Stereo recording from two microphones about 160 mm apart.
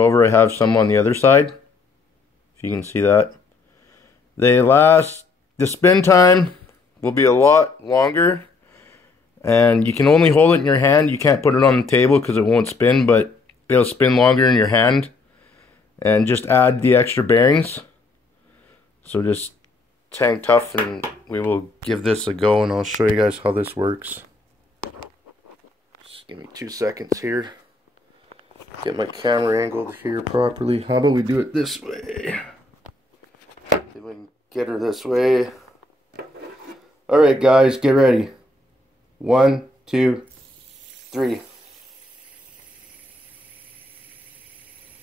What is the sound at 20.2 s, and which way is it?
Speech, 15° left (ahead or behind).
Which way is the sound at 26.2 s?
25° right (ahead or behind).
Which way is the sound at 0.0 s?
15° left (ahead or behind).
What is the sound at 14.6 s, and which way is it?
Speech, 20° left (ahead or behind).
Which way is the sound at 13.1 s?
15° left (ahead or behind).